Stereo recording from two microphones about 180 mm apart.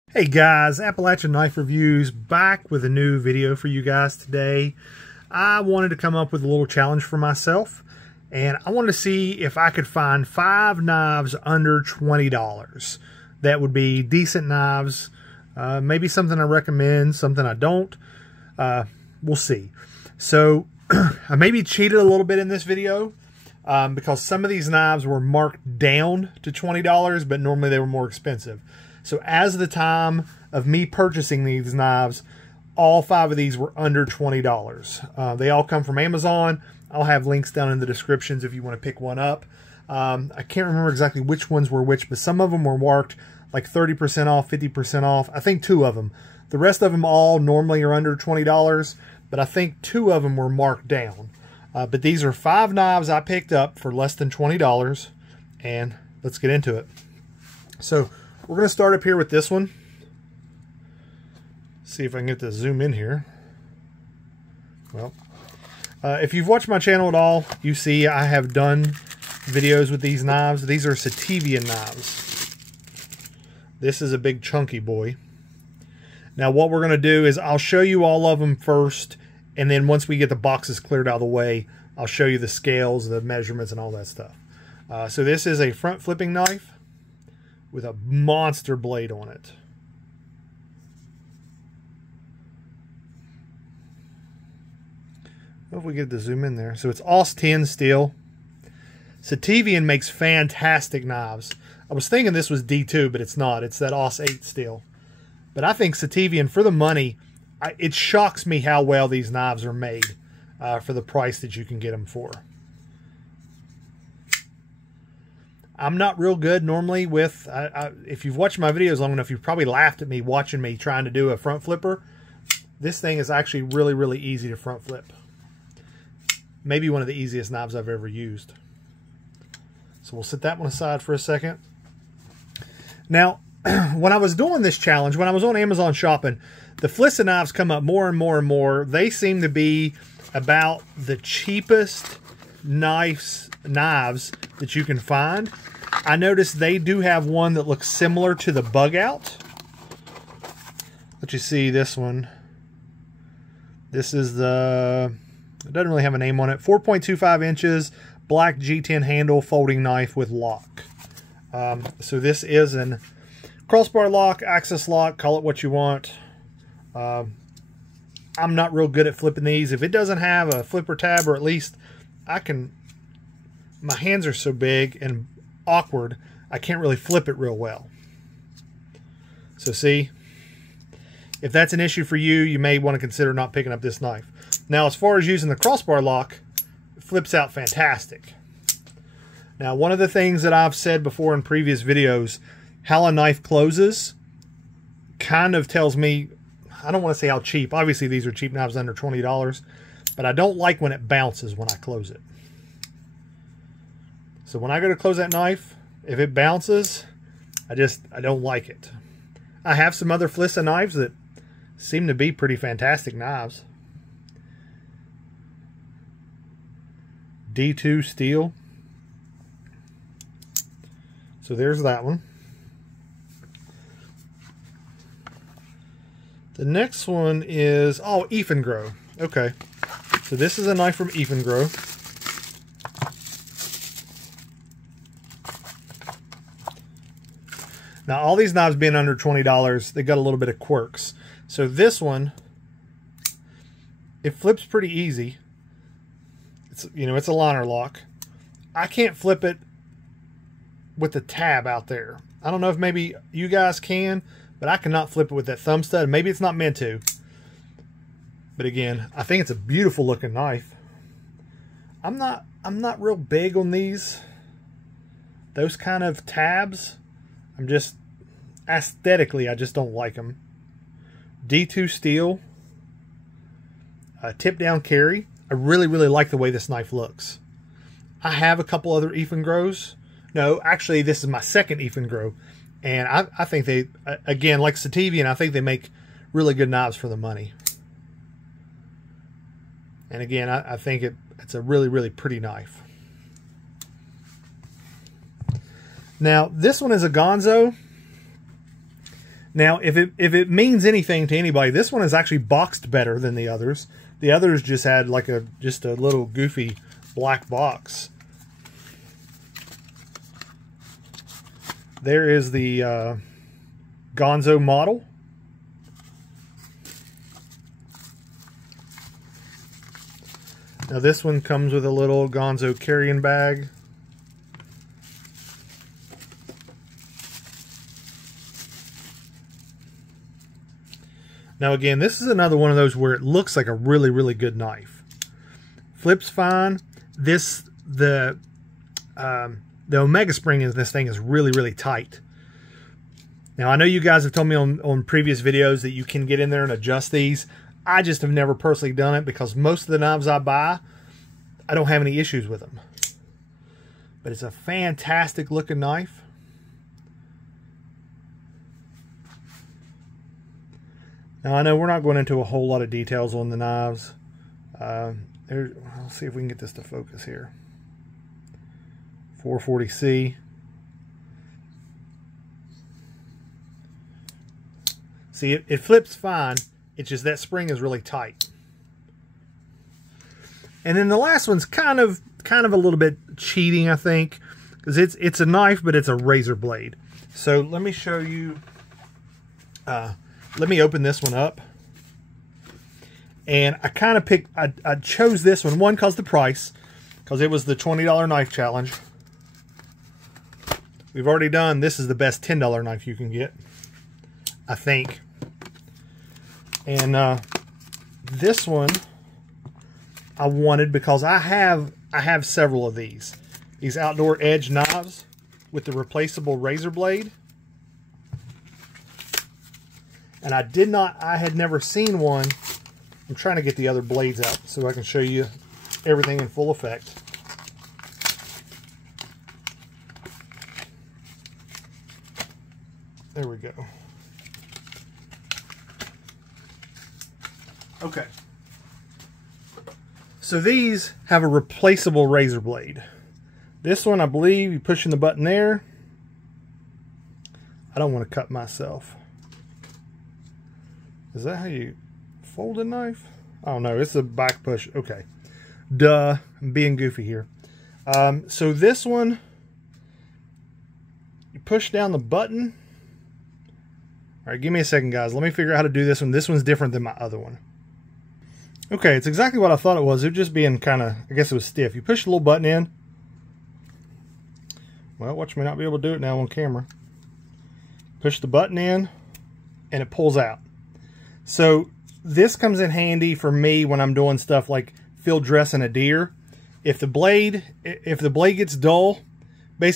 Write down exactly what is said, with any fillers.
Hey guys, Appalachian Knife Reviews back with a new video for you guys today. I wanted to come up with a little challenge for myself, and I wanted to see if I could find five knives under twenty dollars. That would be decent knives, uh, maybe something I recommend, something I don't. Uh, we'll see. So I maybe cheated a little bit in this video um, because some of these knives were marked down to twenty dollars, but normally they were more expensive. So as of the time of me purchasing these knives, all five of these were under twenty dollars. Uh, they all come from Amazon. I'll have links down in the descriptions if you want to pick one up. Um, I can't remember exactly which ones were which, but some of them were marked like thirty percent off, fifty percent off. I think two of them. The rest of them all normally are under twenty dollars, but I think two of them were marked down. Uh, but these are five knives I picked up for less than twenty dollars, and let's get into it. So we're going to start up here with this one. See if I can get to zoom in here. Well, uh, if you've watched my channel at all, you see I have done videos with these knives. These are Sativian knives. This is a big chunky boy. Now what we're going to do is I'll show you all of them first, and then once we get the boxes cleared out of the way, I'll show you the scales, the measurements, and all that stuff. Uh, so this is a front flipping knife with a monster blade on it. If we get to zoom in there. So it's A S ten steel. Sativian makes fantastic knives. I was thinking this was D two, but it's not. It's that A S eight steel. But I think Sativian, for the money, I, it shocks me how well these knives are made uh, for the price that you can get them for. I'm not real good normally with, I, I, if you've watched my videos long enough, you've probably laughed at me watching me trying to do a front flipper. This thing is actually really, really easy to front flip. Maybe one of the easiest knives I've ever used. So we'll set that one aside for a second. Now, when I was doing this challenge, when I was on Amazon shopping, the Flisa knives come up more and more and more. They seem to be about the cheapest knives, knives that you can find. I noticed they do have one that looks similar to the Bug Out. Let you see this one. This is the, it doesn't really have a name on it, four point two five inches, black G ten handle folding knife with lock. Um, so this is an crossbar lock, access lock, call it what you want. Um, I'm not real good at flipping these. If it doesn't have a flipper tab, or at least I can, my hands are so big and awkward, I can't really flip it real well. So see, if that's an issue for you, you may want to consider not picking up this knife. Now, as far as using the crossbar lock, it flips out fantastic. Now, one of the things that I've said before in previous videos, how a knife closes kind of tells me, I don't want to say how cheap. Obviously, these are cheap knives under twenty dollars, but I don't like when it bounces when I close it. So when I go to close that knife, if it bounces, I just, I don't like it. I have some other Flisa knives that seem to be pretty fantastic knives. D two steel. So there's that one. The next one is, oh, Ifengro. Okay. So this is a knife from Ifengro. Now, all these knives being under twenty dollars, they got a little bit of quirks. So this one, it flips pretty easy. It's, you know, it's a liner lock. I can't flip it with the tab out there. I don't know if maybe you guys can, but I cannot flip it with that thumb stud. Maybe it's not meant to. But again, I think it's a beautiful looking knife. I'm not I'm not real big on these those kind of tabs. I'm just aesthetically, I just don't like them. D two steel, uh, tip down carry. I really really like the way this knife looks. I have a couple other Ifengros. No, actually this is my second Ifengro, and I, I think they, again, like Sativian, I think they make really good knives for the money. And again, I, I think it, it's a really, really pretty knife. Now, this one is a Gonzo. Now, if it, if it means anything to anybody, this one is actually boxed better than the others. The others just had like a, just a little goofy black box. There is the uh, Gonzo model. Now this one comes with a little Gonzo carrying bag. Now again, this is another one of those where it looks like a really, really good knife. Flips fine. This, the, um, the Omega spring in this thing is really, really tight. Now I know you guys have told me on, on previous videos that you can get in there and adjust these. I just have never personally done it because most of the knives I buy, I don't have any issues with them. But it's a fantastic looking knife. Now I know we're not going into a whole lot of details on the knives. Uh, there, let's see if we can get this to focus here. four forty C. See, it, it flips fine. It's just that spring is really tight. And then the last one's kind of kind of a little bit cheating, I think, because it's it's a knife, but it's a razor blade. So let me show you. Uh, let me open this one up. And I kind of picked. I, I chose this one one because the price, because it was the twenty dollar knife challenge. We've already done. This is the best ten dollar knife you can get, I think. And uh, this one I wanted because I have I have several of these. These Outdoor Edge knives with the replaceable razor blade. And I did not, I had never seen one. I'm trying to get the other blades out so I can show you everything in full effect. There we go. Okay, so these have a replaceable razor blade. This one, I believe, you pushing the button there. I don't want to cut myself. Is that how you fold a knife? I don't know. It's a back push. Okay. Duh. I'm being goofy here. Um, so this one, you push down the button. All right, give me a second, guys. Let me figure out how to do this one. This one's different than my other one. Okay, it's exactly what I thought it was. It was just being kind of, I guess it was stiff. You push the little button in. Well, watch me not be able to do it now on camera. Push the button in, and it pulls out. So this comes in handy for me when I'm doing stuff like field dressing a deer. If the blade, if the blade gets dull,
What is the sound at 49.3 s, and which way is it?
Speech, 5° right (ahead or behind).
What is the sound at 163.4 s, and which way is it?
Speech, 5° left (ahead or behind).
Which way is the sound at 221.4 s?
15° left (ahead or behind).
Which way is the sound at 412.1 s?
5° right (ahead or behind).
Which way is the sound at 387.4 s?
10° left (ahead or behind).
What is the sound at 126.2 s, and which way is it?
Speech, 5° right (ahead or behind).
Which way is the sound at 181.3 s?
5° right (ahead or behind).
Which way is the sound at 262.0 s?
15° left (ahead or behind).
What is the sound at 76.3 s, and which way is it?
Speech, centre (ahead or behind).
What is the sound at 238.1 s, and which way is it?
Speech, 5° right (ahead or behind).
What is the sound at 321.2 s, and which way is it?
Speech, 15° left (ahead or behind).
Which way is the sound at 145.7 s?
10° left (ahead or behind).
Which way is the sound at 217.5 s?
10° left (ahead or behind).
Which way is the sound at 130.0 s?
5° right (ahead or behind).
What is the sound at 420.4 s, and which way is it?
Speech, 20° left (ahead or behind).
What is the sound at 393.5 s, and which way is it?
Speech, 5° left (ahead or behind).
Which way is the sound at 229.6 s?
10° left (ahead or behind).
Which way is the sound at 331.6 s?
Centre (ahead or behind).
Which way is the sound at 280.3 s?
5° right (ahead or behind).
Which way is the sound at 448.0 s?
10° left (ahead or behind).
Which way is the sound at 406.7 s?
10° left (ahead or behind).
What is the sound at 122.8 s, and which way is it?
Speech, 15° left (ahead or behind).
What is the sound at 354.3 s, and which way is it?
Speech, 10° right (ahead or behind).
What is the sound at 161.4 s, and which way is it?
Speech, 15° right (ahead or behind).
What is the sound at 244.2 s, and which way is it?
Speech, 5° right (ahead or behind).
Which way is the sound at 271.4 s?
10° left (ahead or behind).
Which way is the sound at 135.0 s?
5° right (ahead or behind).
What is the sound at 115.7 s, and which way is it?
Speech, 5° right (ahead or behind).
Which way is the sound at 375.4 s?
10° left (ahead or behind).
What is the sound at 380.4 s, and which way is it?
Speech, 15° left (ahead or behind).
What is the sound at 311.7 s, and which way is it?
Speech, 10° left (ahead or behind).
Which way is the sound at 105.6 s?
5° right (ahead or behind).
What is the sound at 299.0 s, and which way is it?
Speech, 10° left (ahead or behind).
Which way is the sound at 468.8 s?
5° left (ahead or behind).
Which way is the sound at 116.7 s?
5° right (ahead or behind).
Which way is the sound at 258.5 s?
5° right (ahead or behind).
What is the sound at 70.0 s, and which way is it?
Speech, 10° right (ahead or behind).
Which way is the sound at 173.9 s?
Centre (ahead or behind).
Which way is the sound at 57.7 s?
20° left (ahead or behind).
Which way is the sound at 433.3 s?
25° left (ahead or behind).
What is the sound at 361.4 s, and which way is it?
Speech, 15° left (ahead or behind).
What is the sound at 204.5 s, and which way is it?
Speech, 5° right (ahead or behind).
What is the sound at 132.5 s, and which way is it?
Speech, 15° left (ahead or behind).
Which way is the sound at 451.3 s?
10° left (ahead or behind).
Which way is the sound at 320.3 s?
15° left (ahead or behind).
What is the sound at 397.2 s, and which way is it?
Speech, 5° left (ahead or behind).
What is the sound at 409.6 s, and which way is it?
Speech, 15° left (ahead or behind).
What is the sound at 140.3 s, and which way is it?
Speech, centre (ahead or behind).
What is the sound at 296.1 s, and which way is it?
Speech, 20° left (ahead or behind).